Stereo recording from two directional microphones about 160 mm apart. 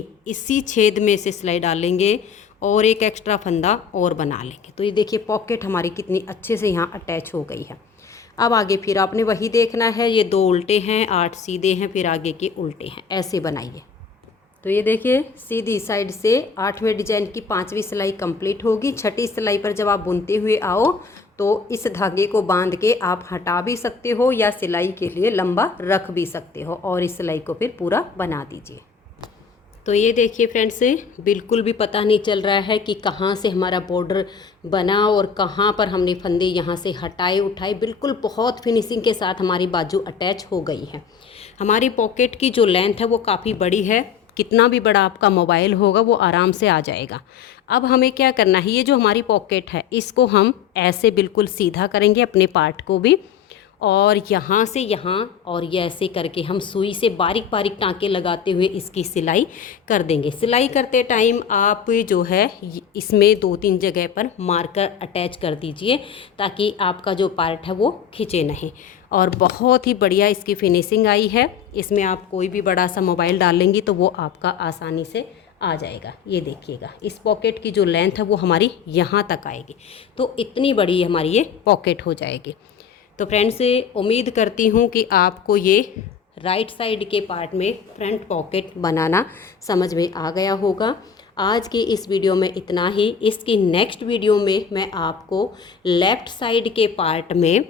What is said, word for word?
इसी छेद में से सिलाई डालेंगे और एक एक्स्ट्रा फंदा और बना लेंगे। तो ये देखिए पॉकेट हमारी कितनी अच्छे से यहाँ अटैच हो गई है। अब आगे फिर आपने वही देखना है, ये दो उल्टे हैं, आठ सीधे हैं, फिर आगे के उल्टे हैं, ऐसे बनाइए। तो ये देखिए सीधी साइड से आठवें डिजाइन की पांचवी सिलाई कंप्लीट होगी। छठी सिलाई पर जब आप बुनते हुए आओ तो इस धागे को बांध के आप हटा भी सकते हो या सिलाई के लिए लंबा रख भी सकते हो और इस सिलाई को फिर पूरा बना दीजिए। तो ये देखिए फ्रेंड्स, बिल्कुल भी पता नहीं चल रहा है कि कहाँ से हमारा बॉर्डर बना और कहाँ पर हमने फंदे यहाँ से हटाए उठाए। बिल्कुल बहुत फिनिशिंग के साथ हमारी बाजू अटैच हो गई है। हमारी पॉकेट की जो लेंथ है वो काफ़ी बड़ी है, कितना भी बड़ा आपका मोबाइल होगा वो आराम से आ जाएगा। अब हमें क्या करना है, ये जो हमारी पॉकेट है इसको हम ऐसे बिल्कुल सीधा करेंगे अपने पार्ट को भी, और यहाँ से यहाँ और ये ऐसे करके हम सुई से बारीक बारीक टाँके लगाते हुए इसकी सिलाई कर देंगे। सिलाई करते टाइम आप जो है इसमें दो तीन जगह पर मार्कर अटैच कर दीजिए ताकि आपका जो पार्ट है वो खिंचे नहीं। और बहुत ही बढ़िया इसकी फिनिशिंग आई है। इसमें आप कोई भी बड़ा सा मोबाइल डालेंगी तो वो आपका आसानी से आ जाएगा। ये देखिएगा इस पॉकेट की जो लेंथ है वो हमारी यहाँ तक आएगी, तो इतनी बड़ी हमारी ये पॉकेट हो जाएगी। तो फ्रेंड्स, उम्मीद करती हूँ कि आपको ये राइट साइड के पार्ट में फ्रंट पॉकेट बनाना समझ में आ गया होगा। आज की इस वीडियो में इतना ही। इसकी नेक्स्ट वीडियो में मैं आपको लेफ़्ट साइड के पार्ट में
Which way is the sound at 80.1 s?
35° left (ahead or behind).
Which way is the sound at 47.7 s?
70° left (ahead or behind).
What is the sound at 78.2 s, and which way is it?
A woman's voice, 90° left.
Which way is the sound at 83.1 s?
45° left (ahead or behind).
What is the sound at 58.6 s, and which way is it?
A woman's voice, 40° left (ahead or behind).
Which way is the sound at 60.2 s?
35° left (ahead or behind).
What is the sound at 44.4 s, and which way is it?
A woman's voice, 85° left.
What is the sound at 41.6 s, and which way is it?
Speech, 50° left (ahead or behind).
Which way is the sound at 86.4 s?
35° left (ahead or behind).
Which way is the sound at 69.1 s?
65° left (ahead or behind).